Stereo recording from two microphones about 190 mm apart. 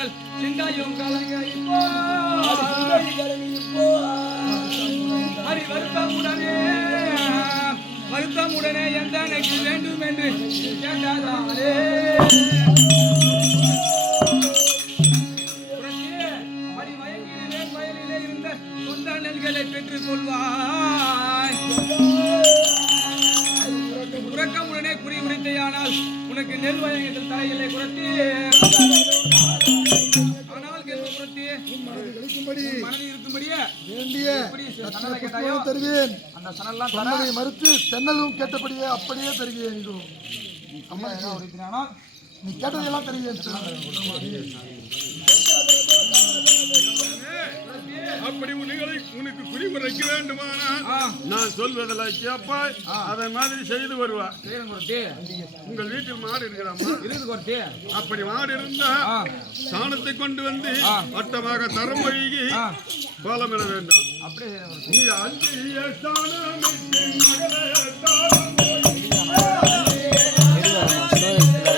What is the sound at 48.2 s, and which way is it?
A man's voice, 5° left (ahead or behind).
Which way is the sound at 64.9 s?
10° right (ahead or behind).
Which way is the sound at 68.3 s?
10° left (ahead or behind).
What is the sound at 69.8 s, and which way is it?
Music, 5° right (ahead or behind).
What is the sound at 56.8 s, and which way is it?
Speech, 20° right (ahead or behind).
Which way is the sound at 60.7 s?
15° right (ahead or behind).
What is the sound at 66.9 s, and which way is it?
Speech, 5° left (ahead or behind).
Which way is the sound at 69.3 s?
5° left (ahead or behind).